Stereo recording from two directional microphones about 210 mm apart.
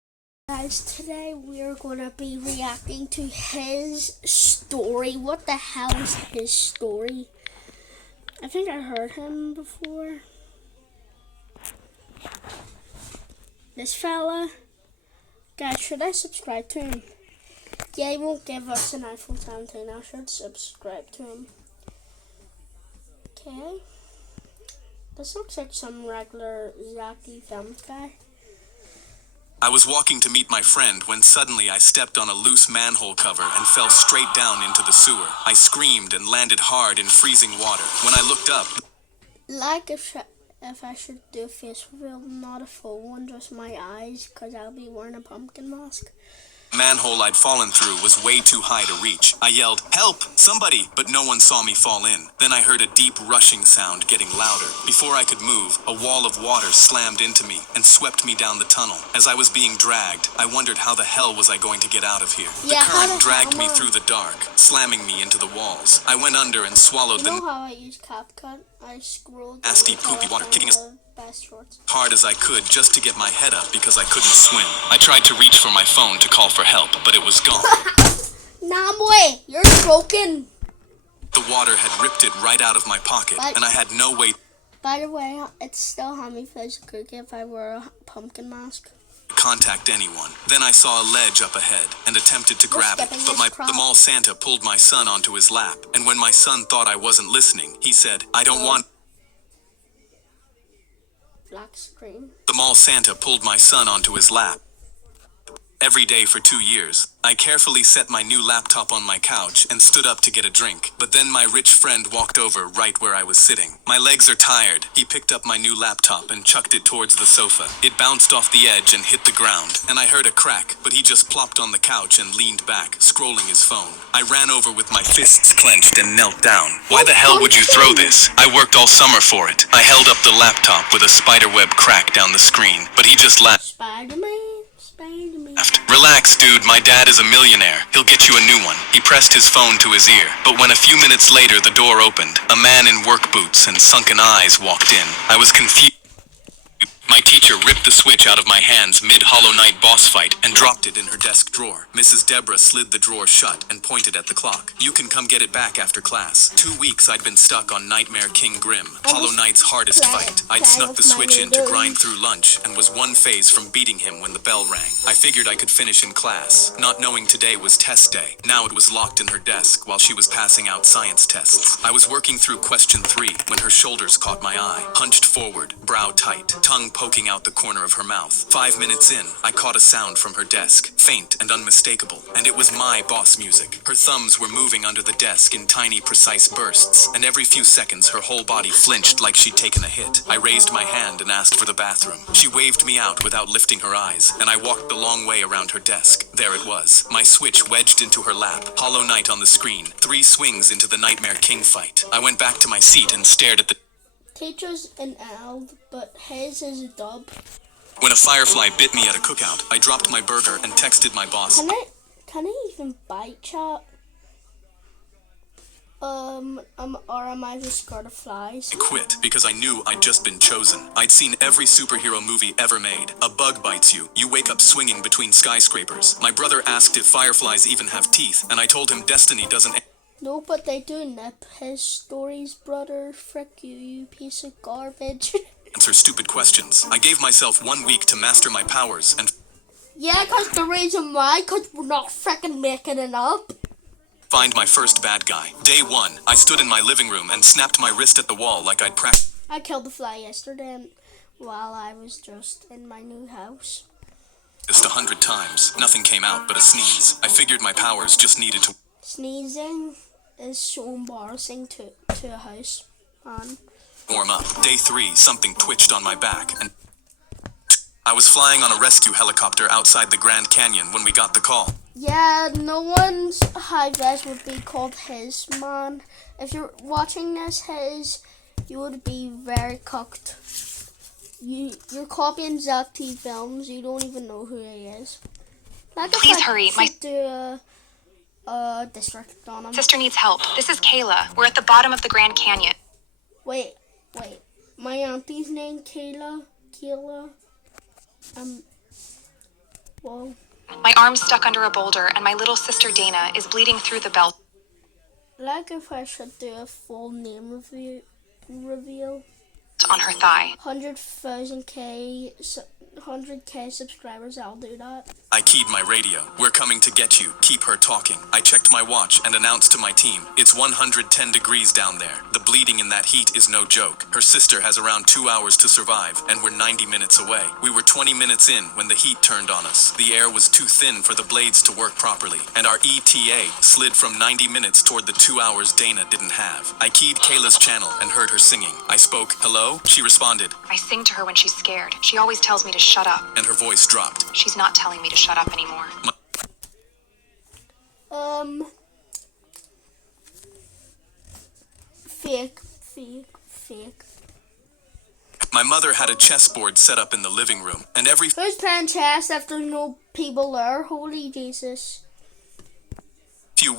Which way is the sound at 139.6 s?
50° left (ahead or behind).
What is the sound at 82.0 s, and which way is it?
Speech, 45° left (ahead or behind).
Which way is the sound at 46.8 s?
45° left (ahead or behind).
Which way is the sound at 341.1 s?
45° left (ahead or behind).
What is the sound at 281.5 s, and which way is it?
Speech, 15° left (ahead or behind).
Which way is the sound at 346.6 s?
30° left (ahead or behind).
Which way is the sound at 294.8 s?
Centre (ahead or behind).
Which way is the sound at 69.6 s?
45° left (ahead or behind).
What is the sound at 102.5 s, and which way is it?
Speech, 45° left (ahead or behind).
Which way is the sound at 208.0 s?
50° left (ahead or behind).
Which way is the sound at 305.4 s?
5° left (ahead or behind).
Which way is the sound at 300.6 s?
45° left (ahead or behind).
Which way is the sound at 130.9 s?
50° left (ahead or behind).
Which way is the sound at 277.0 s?
10° left (ahead or behind).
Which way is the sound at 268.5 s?
45° left (ahead or behind).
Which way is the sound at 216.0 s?
5° right (ahead or behind).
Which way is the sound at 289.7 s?
45° left (ahead or behind).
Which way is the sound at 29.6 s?
45° left (ahead or behind).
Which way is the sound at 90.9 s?
45° left (ahead or behind).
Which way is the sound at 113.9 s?
40° left (ahead or behind).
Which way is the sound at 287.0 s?
5° left (ahead or behind).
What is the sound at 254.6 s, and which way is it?
Speech, 45° left (ahead or behind).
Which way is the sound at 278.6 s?
15° left (ahead or behind).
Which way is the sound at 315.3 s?
45° left (ahead or behind).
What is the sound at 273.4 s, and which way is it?
A child's voice, 15° left (ahead or behind).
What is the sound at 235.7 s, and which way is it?
Speech, 45° left (ahead or behind).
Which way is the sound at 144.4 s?
30° left (ahead or behind).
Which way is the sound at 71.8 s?
45° left (ahead or behind).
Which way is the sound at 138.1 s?
30° left (ahead or behind).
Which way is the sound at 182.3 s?
45° left (ahead or behind).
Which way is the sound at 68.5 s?
Centre (ahead or behind).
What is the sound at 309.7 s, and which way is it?
A woman's voice, 50° left (ahead or behind).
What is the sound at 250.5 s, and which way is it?
Speech, centre (ahead or behind).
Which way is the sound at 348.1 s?
10° left (ahead or behind).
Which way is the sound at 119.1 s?
25° left (ahead or behind).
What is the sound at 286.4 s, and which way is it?
Speech, 50° left (ahead or behind).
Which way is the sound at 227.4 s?
45° left (ahead or behind).